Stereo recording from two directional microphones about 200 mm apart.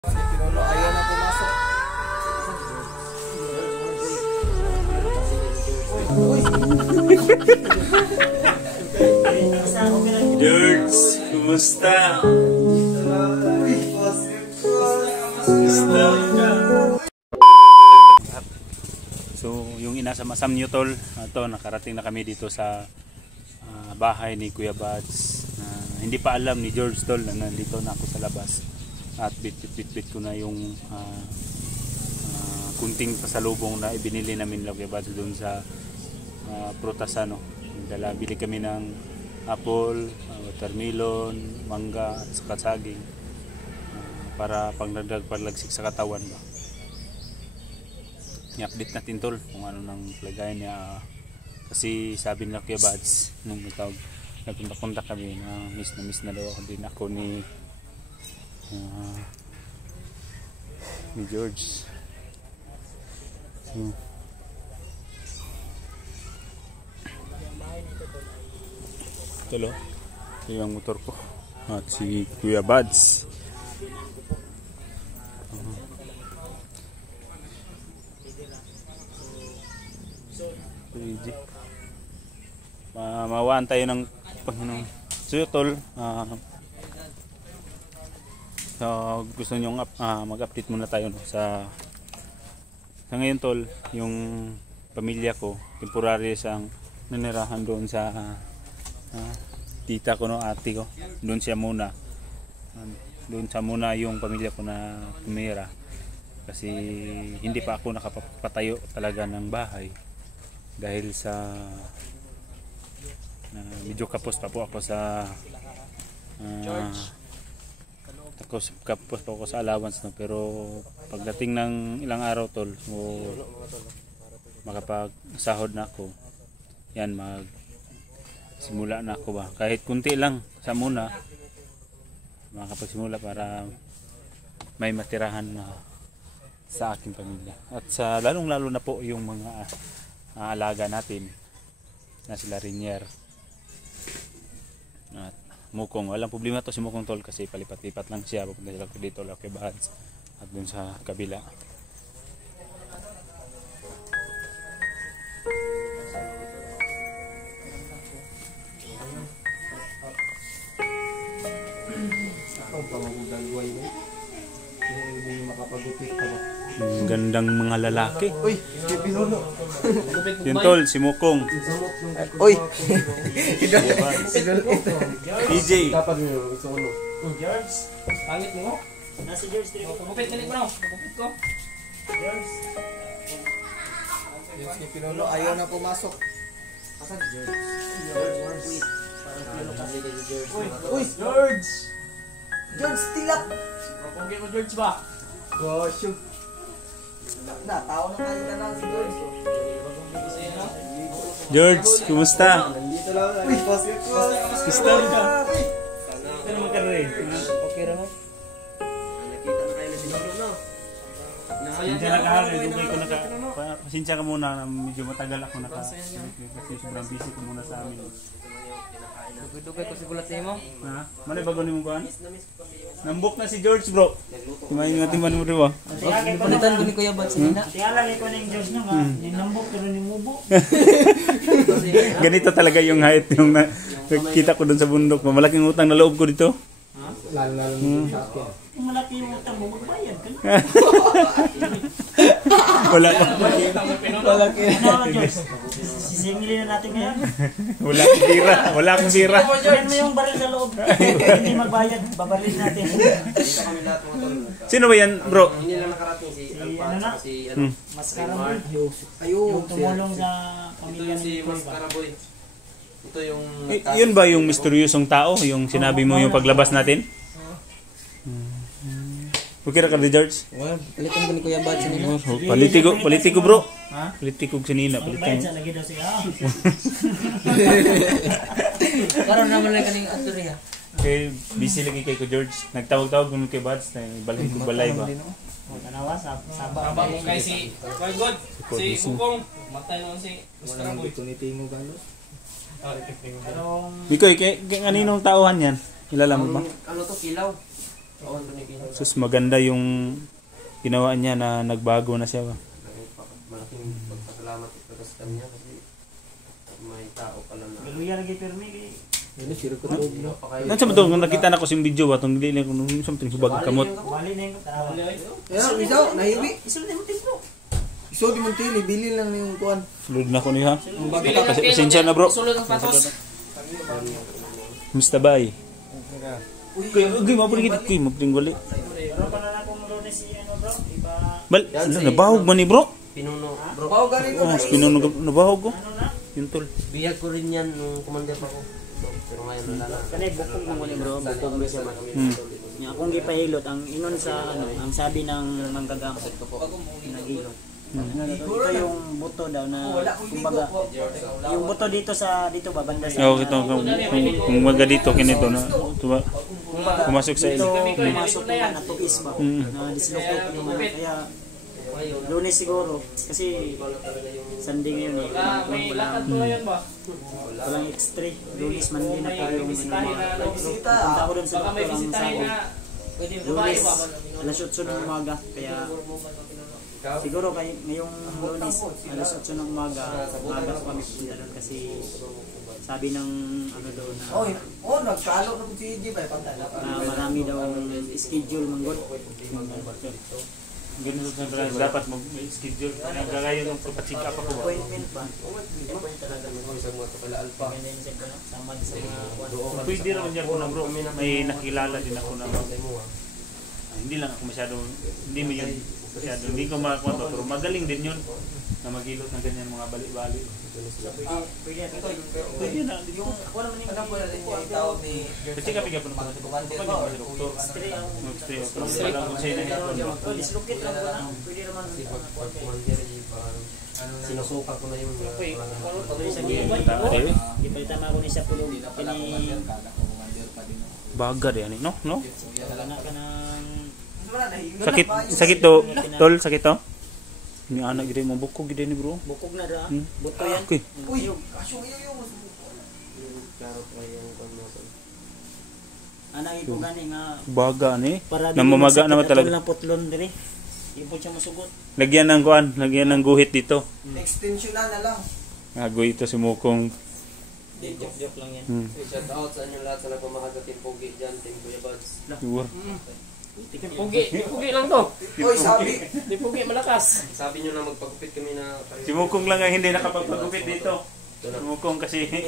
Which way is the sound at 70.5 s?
20° left (ahead or behind).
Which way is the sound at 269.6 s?
15° left (ahead or behind).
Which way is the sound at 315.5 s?
45° right (ahead or behind).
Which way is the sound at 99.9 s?
20° right (ahead or behind).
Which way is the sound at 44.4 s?
5° right (ahead or behind).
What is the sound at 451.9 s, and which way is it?
A man's voice, 10° right (ahead or behind).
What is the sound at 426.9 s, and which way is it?
Speech, 50° left (ahead or behind).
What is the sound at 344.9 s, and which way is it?
Speech, 25° left (ahead or behind).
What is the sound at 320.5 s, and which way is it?
A man's voice, 20° left (ahead or behind).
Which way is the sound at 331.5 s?
Centre (ahead or behind).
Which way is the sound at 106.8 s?
5° right (ahead or behind).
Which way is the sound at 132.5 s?
10° right (ahead or behind).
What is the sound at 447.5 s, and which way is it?
A man's voice, 15° right (ahead or behind).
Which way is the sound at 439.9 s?
10° right (ahead or behind).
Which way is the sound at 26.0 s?
5° right (ahead or behind).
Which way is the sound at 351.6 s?
15° left (ahead or behind).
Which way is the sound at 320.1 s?
35° left (ahead or behind).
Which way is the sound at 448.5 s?
5° right (ahead or behind).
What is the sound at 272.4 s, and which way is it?
Speech, 10° left (ahead or behind).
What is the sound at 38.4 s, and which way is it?
Speech, centre (ahead or behind).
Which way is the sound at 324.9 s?
30° left (ahead or behind).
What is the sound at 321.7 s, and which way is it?
Speech, centre (ahead or behind).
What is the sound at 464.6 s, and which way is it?
Speech, 5° right (ahead or behind).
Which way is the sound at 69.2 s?
40° left (ahead or behind).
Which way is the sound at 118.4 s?
5° right (ahead or behind).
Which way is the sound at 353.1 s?
Centre (ahead or behind).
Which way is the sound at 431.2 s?
10° left (ahead or behind).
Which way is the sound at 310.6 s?
5° left (ahead or behind).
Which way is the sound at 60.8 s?
10° right (ahead or behind).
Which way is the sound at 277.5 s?
50° right (ahead or behind).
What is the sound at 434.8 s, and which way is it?
A man's voice, 10° right (ahead or behind).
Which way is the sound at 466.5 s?
35° right (ahead or behind).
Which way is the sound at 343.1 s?
15° left (ahead or behind).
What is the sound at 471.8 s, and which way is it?
A man's voice, 10° right (ahead or behind).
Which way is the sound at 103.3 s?
5° right (ahead or behind).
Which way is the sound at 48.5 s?
Centre (ahead or behind).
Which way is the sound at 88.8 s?
5° right (ahead or behind).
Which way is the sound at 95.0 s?
5° right (ahead or behind).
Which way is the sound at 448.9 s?
10° right (ahead or behind).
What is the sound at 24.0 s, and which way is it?
Speech, 5° right (ahead or behind).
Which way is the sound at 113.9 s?
10° right (ahead or behind).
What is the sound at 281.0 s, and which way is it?
Speech, centre (ahead or behind).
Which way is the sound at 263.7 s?
15° left (ahead or behind).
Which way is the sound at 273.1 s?
10° right (ahead or behind).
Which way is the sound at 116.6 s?
Centre (ahead or behind).